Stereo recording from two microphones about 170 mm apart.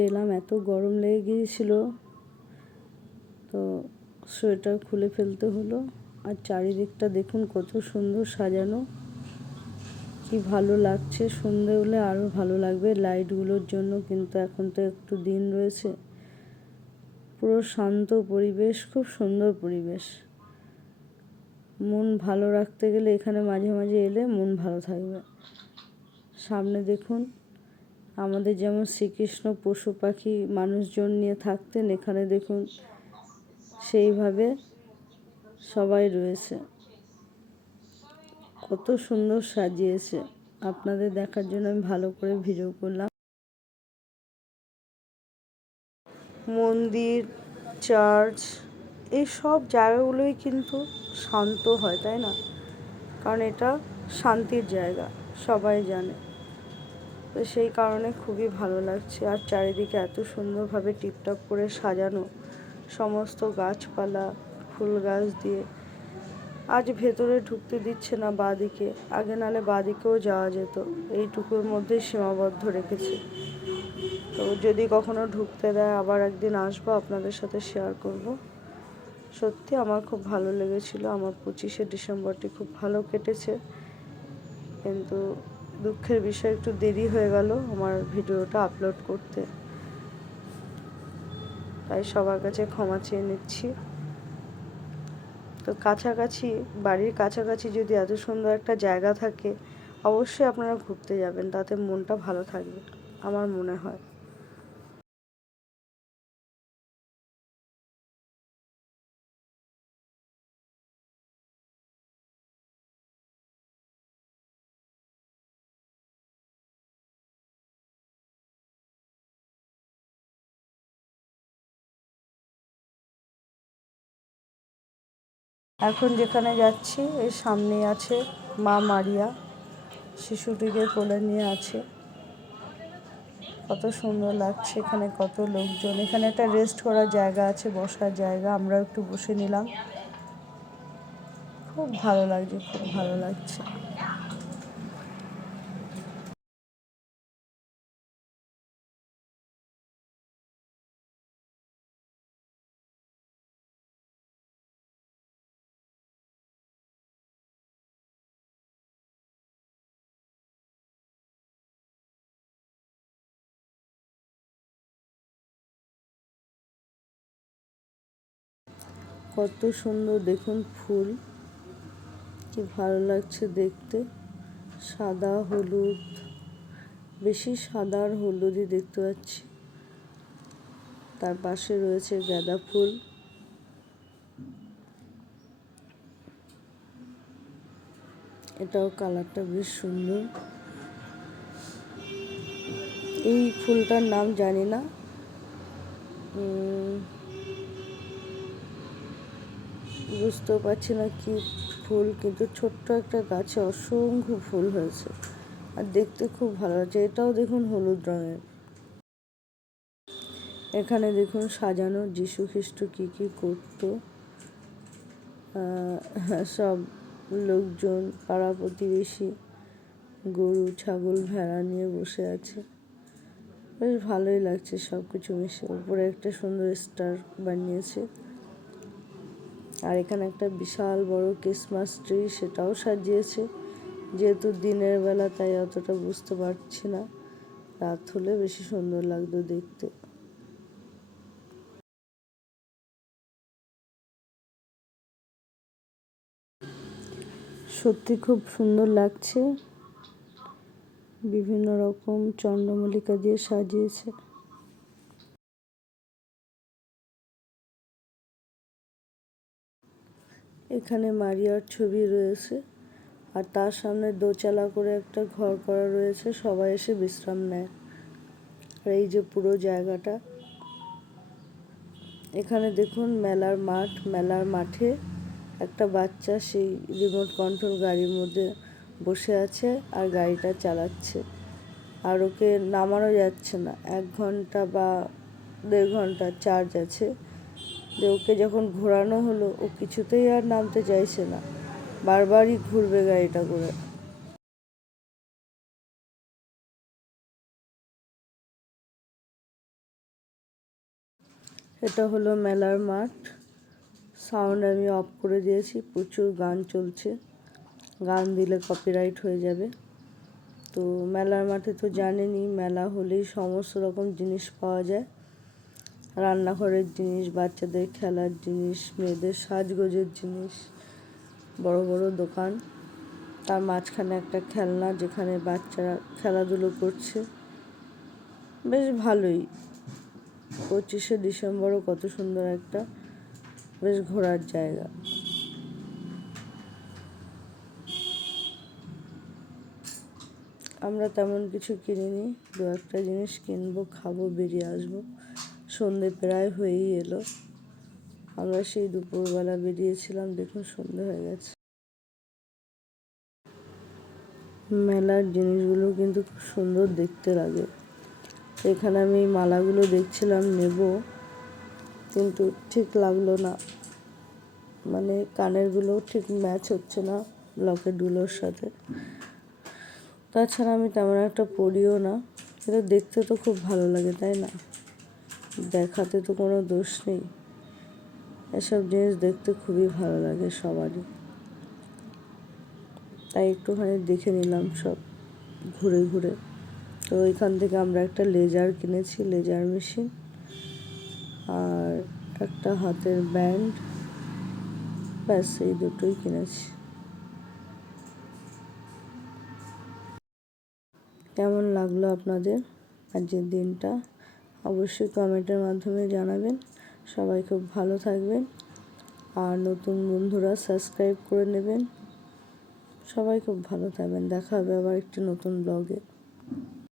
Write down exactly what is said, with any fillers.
এলাম, এত গরম লেগে গিয়েছিল তো সোয়েটার খুলে ফেলতে হলো। আর চারিদিকটা দেখুন কত সুন্দর সাজানো, কি ভালো লাগছে। সন্ধে হলে আরও ভালো লাগবে লাইটগুলোর জন্য, কিন্তু এখন তো একটু দিন রয়েছে। পুরো শান্ত পরিবেশ, খুব সুন্দর পরিবেশ। মন ভালো রাখতে গেলে এখানে মাঝে মাঝে এলে মন ভালো থাকবে। সামনে দেখুন আমাদের যেমন শ্রীকৃষ্ণ পশু পাখি মানুষজন নিয়ে থাকতেন, এখানে দেখুন সেইভাবে সবাই রয়েছে। কত সুন্দর সাজিয়েছে, আপনাদের দেখার জন্য আমি ভালো করে ভিডিও করলাম। মন্দির, চার্চ, এই সব জায়গাগুলোই কিন্তু শান্ত হয়, তাই না? কারণ এটা শান্তির জায়গা, সবাই জানে। তো সেই কারণে খুবই ভালো লাগছে। আর চারিদিকে এত সুন্দরভাবে টিপটপ করে সাজানো, সমস্ত গাছপালা, ফুল গাছ দিয়ে। আজ ভেতরে ঢুকতে দিচ্ছে না বাঁদিকে, আগে নালে বাঁদিকেও যাওয়া যেত, এইটুকুর মধ্যে সীমাবদ্ধ রেখেছে। তো যদি কখনো ঢুকতে দেয় আবার একদিন আসবো, আপনাদের সাথে শেয়ার করব। সত্যি আমার খুব ভালো লেগেছিল, আমার পঁচিশে ডিসেম্বরটি খুব ভালো কেটেছে। কিন্তু দুঃখের বিষয় একটু দেরি হয়ে গেল আমার ভিডিওটা আপলোড করতে, তাই সবার কাছে ক্ষমা চেয়ে নিচ্ছি। তো কাছাকাছি, বাড়ির কাছাকাছি যদি এত সুন্দর একটা জায়গা থাকে অবশ্যই আপনারা ঘুরতে যাবেন, তাতে মনটা ভালো থাকবে আমার মনে হয়। এখন যেখানে যাচ্ছি এর সামনে আছে মা মারিয়া, শিশুটিকে কোলে নিয়ে আছে। কত সুন্দর লাগছে, এখানে কত লোকজন। এখানে একটা রেস্ট করার জায়গা আছে, বসার জায়গা, আমরা একটু বসে নিলাম। খুব ভালো লাগছে, খুব ভালো লাগছে। কত সুন্দর দেখুন ফুল, কি ভালো লাগছে দেখতে। সাদা হলুদ, বেশি সাদা আর হলুদই দেখতে পাচ্ছি। তার পাশে রয়েছে গাঁদা ফুল। এটাও কালারটা বেশ সুন্দর। এই ফুলটার নাম জানি না, বুঝতেও পারছি না কি ফুল, কিন্তু ছোট্ট একটা গাছে অসংখ্য ফুল হয়েছে আর দেখতে খুব ভালো লাগছে। এটাও দেখুন হলুদ রঙের। এখানে দেখুন সাজানো যীশু খ্রিস্ট কী কী করতো, সব লোকজন পাড়া প্রতিবেশী গরু ছাগল ভেড়া নিয়ে বসে আছে। বেশ ভালোই লাগছে সব কিছু মিশে। উপরে একটা সুন্দর স্টার বানিয়েছে। আর এখানে একটা বিশাল বড় ক্রিসমাস ট্রি, সেটাও সাজিয়েছে। যেহেতু দিনের বেলা তাই অতটা বুঝতে পারছি না, রাত হলে বেশি সুন্দর লাগতো দেখতে। সত্যি খুব সুন্দর লাগছে। বিভিন্ন রকম চন্দ্রমল্লিকা দিয়ে সাজিয়েছে। এখানে মারিয়ার ছবি রয়েছে, আর তার সামনে দোচালা করে একটা ঘর করা রয়েছে, সবাই এসে বিশ্রাম নেয়। আর এই যে পুরো জায়গাটা, এখানে দেখুন মেলার মাঠ। মেলার মাঠে একটা বাচ্চা সেই রিমোট কন্ট্রোল গাড়ির মধ্যে বসে আছে আর গাড়িটা চালাচ্ছে। আর ওকে নামানো যাচ্ছে না, এক ঘন্টা বা দেড় ঘন্টা চার্জ আছে। যে ওকে যখন ঘোরানো হলো ও কিছুতেই আর নামতে চাইছে না, বারবারই ঘুরবে গাড়িটা করে। এটা হলো মেলার মাঠ। সাউন্ড আমি অফ করে দিয়েছি, প্রচুর গান চলছে। গান দিলে কপিরাইট হয়ে যাবে। তো মেলার মাঠে তো জানেনই, মেলা হলেই সমস্ত রকম জিনিস পাওয়া যায়। রান্নাঘরের জিনিস, বাচ্চাদের খেলার জিনিস, মেয়েদের সাজগোজের জিনিস, বড় বড় দোকান। তার মাঝখানে একটা খেলনা, যেখানে বাচ্চারা খেলাধুলো করছে। বেশ ভালোই। পঁচিশে ডিসেম্বরও কত সুন্দর একটা বেশ ঘোরার জায়গা। আমরা তেমন কিছু কিনিনি, দু একটা জিনিস কিনবো, খাবো, বেরিয়ে আসবো। সন্ধে প্রায় হয়েই এলো। আমরা সেই দুপুরবেলা বেরিয়েছিলাম, দেখুন সন্ধে হয়ে গেছে। মেলার জিনিসগুলো কিন্তু খুব সুন্দর দেখতে লাগে। এখানে আমি মালাগুলো দেখছিলাম নেব, কিন্তু ঠিক লাগলো না। মানে কানেরগুলো ঠিক ম্যাচ হচ্ছে না লকেটগুলোর সাথে। তাছাড়া আমি তেমন একটা পরিও না, কিন্তু দেখতে তো খুব ভালো লাগে, তাই না? দেখাতে তো কোনো দোষ নেই। এসব জিনিস দেখতে খুবই ভালো লাগে সবারই, তাই একটুখানি দেখে নিলাম সব ঘুরে ঘুরে। তো এখান থেকে আমরা একটা লেজার কিনেছি, লেজার মেশিন, আর একটা হাতের ব্যান্ড, ব্যাস এই দুটোই কিনেছি। কেমন লাগলো আপনাদের আজকের দিনটা অবশ্যই কমেন্টের মাধ্যমে জানাবেন। সবাই খুব ভালো থাকবেন, আর নতুন বন্ধুরা সাবস্ক্রাইব করে নেবেন। সবাই খুব ভালো থাকবেন। দেখা হবে আবার একটি নতুন ব্লগে।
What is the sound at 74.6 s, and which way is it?
Speech, centre (ahead or behind).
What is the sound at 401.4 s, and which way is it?
Speech, 10° left (ahead or behind).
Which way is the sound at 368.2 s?
5° left (ahead or behind).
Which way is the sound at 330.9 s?
5° left (ahead or behind).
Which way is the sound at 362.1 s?
15° left (ahead or behind).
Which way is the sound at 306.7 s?
25° left (ahead or behind).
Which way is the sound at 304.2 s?
10° left (ahead or behind).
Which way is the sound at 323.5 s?
5° left (ahead or behind).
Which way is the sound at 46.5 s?
Centre (ahead or behind).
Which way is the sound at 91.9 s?
5° left (ahead or behind).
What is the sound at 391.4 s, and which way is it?
A woman's voice, 10° left (ahead or behind).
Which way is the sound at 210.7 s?
10° left (ahead or behind).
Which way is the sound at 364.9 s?
15° left (ahead or behind).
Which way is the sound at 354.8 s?
15° left (ahead or behind).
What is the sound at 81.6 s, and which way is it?
Speech, 5° left (ahead or behind).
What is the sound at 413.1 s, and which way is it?
Speech, 5° left (ahead or behind).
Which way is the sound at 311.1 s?
10° left (ahead or behind).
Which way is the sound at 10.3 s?
5° left (ahead or behind).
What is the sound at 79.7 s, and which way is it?
Speech, 5° left (ahead or behind).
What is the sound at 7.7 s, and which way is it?
Speech, 5° left (ahead or behind).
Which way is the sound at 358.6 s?
15° left (ahead or behind).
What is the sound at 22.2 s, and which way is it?
Speech, 10° left (ahead or behind).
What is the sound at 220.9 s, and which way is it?
Speech, 10° left (ahead or behind).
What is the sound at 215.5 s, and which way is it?
Speech, 10° left (ahead or behind).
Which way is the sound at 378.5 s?
15° left (ahead or behind).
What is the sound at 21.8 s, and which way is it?
Speech, 5° right (ahead or behind).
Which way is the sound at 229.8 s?
10° left (ahead or behind).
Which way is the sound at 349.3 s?
15° left (ahead or behind).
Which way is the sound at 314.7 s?
10° left (ahead or behind).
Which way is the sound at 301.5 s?
10° left (ahead or behind).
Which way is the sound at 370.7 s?
10° left (ahead or behind).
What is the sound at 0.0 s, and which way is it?
Speech, 10° left (ahead or behind).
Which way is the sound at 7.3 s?
5° right (ahead or behind).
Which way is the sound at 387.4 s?
15° left (ahead or behind).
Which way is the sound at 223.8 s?
10° left (ahead or behind).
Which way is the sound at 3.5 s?
5° left (ahead or behind).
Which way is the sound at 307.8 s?
10° left (ahead or behind).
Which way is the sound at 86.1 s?
Centre (ahead or behind).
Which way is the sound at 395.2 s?
10° left (ahead or behind).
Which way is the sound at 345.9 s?
10° left (ahead or behind).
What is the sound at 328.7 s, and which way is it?
Speech, 5° left (ahead or behind).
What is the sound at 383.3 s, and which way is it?
A woman's voice, 15° left (ahead or behind).